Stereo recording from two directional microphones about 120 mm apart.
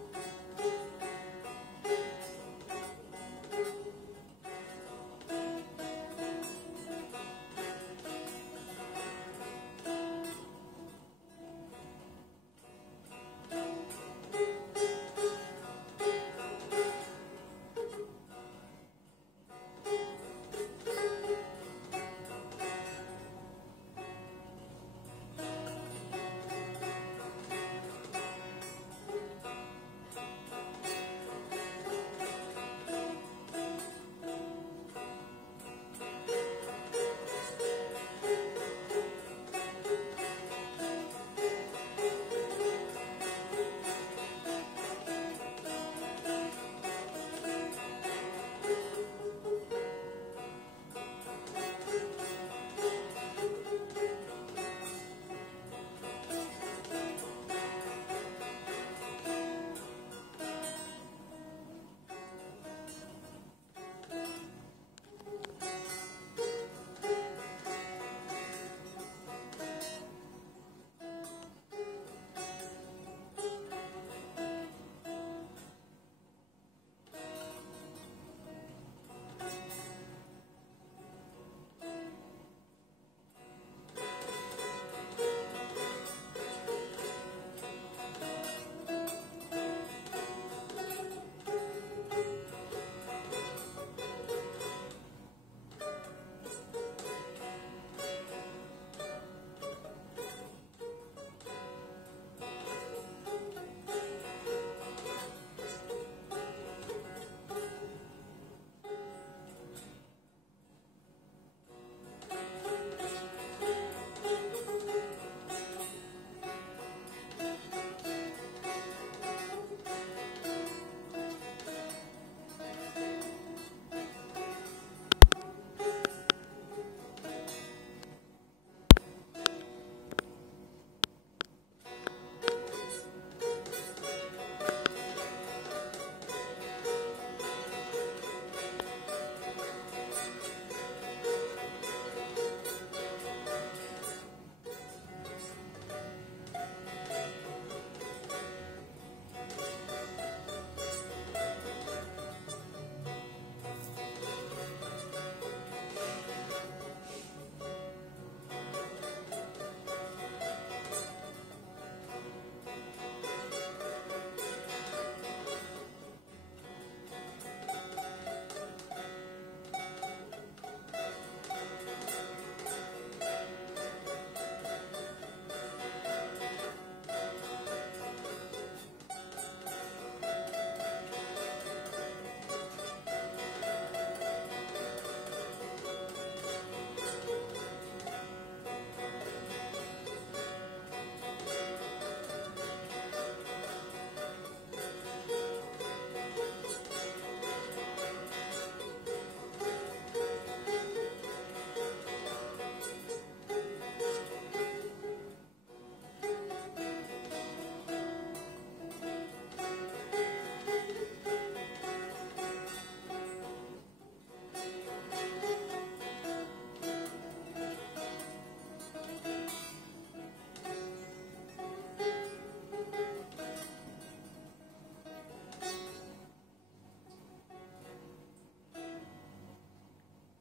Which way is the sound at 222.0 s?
45° left (ahead or behind).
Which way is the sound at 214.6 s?
50° left (ahead or behind).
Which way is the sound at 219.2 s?
50° left (ahead or behind).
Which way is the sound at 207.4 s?
50° left (ahead or behind).